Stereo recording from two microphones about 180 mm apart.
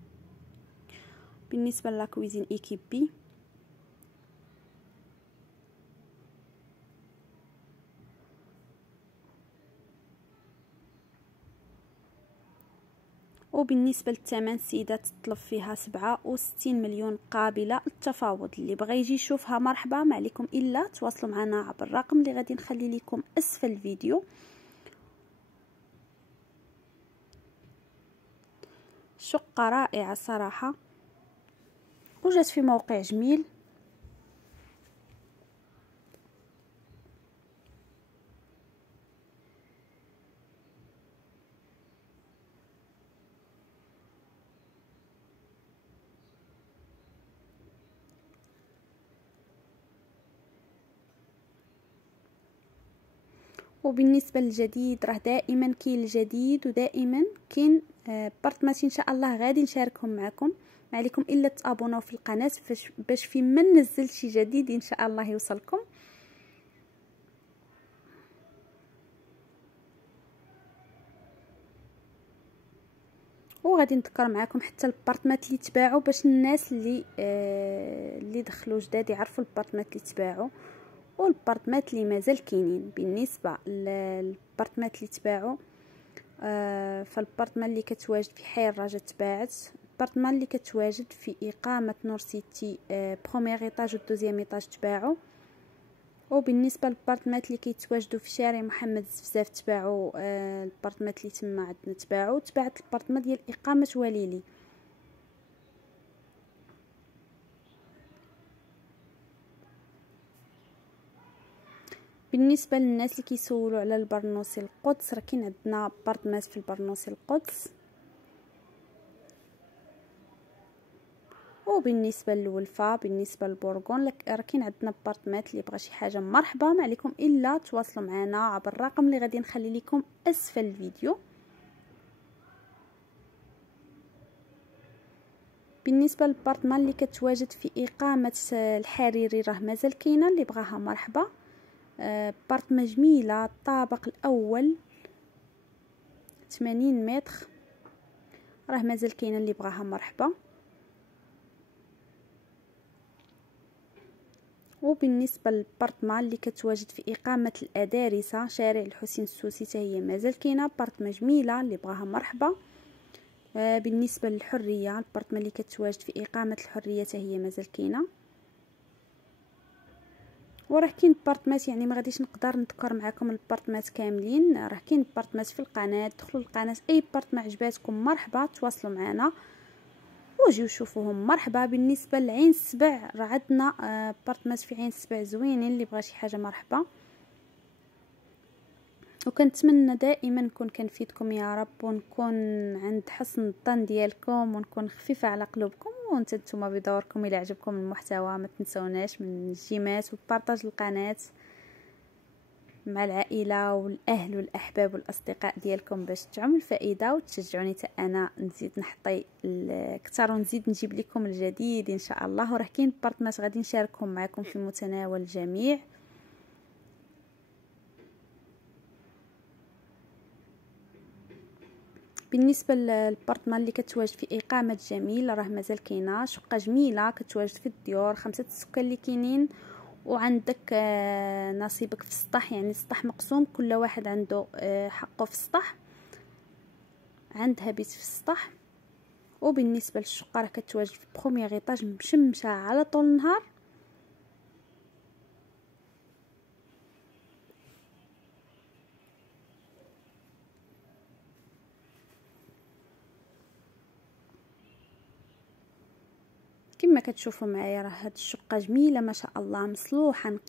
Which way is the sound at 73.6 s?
20° left (ahead or behind).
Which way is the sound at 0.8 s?
10° left (ahead or behind).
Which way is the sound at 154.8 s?
20° left (ahead or behind).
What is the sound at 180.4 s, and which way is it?
A woman's voice, 15° left (ahead or behind).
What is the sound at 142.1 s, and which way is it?
A woman's voice, 20° left (ahead or behind).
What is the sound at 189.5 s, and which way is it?
Speech, 20° left (ahead or behind).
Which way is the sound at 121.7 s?
20° left (ahead or behind).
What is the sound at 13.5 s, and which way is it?
A woman's voice, 10° left (ahead or behind).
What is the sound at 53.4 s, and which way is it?
Speech, 20° left (ahead or behind).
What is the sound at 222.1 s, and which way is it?
Speech, 20° left (ahead or behind).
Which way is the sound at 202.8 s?
20° left (ahead or behind).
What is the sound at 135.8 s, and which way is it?
Speech, 20° left (ahead or behind).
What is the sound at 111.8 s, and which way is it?
Speech, 20° left (ahead or behind).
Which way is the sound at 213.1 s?
20° left (ahead or behind).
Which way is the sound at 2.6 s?
10° left (ahead or behind).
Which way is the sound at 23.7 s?
15° left (ahead or behind).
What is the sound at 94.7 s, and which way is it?
Speech, 20° left (ahead or behind).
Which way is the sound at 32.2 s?
15° left (ahead or behind).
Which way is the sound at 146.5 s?
20° left (ahead or behind).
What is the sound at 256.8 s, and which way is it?
A woman's voice, 20° left (ahead or behind).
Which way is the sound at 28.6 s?
15° left (ahead or behind).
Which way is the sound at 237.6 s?
20° left (ahead or behind).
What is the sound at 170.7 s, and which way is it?
A woman's voice, 20° left (ahead or behind).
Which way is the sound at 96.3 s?
15° left (ahead or behind).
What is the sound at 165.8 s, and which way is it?
A woman's voice, 20° left (ahead or behind).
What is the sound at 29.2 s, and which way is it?
A woman's voice, 15° left (ahead or behind).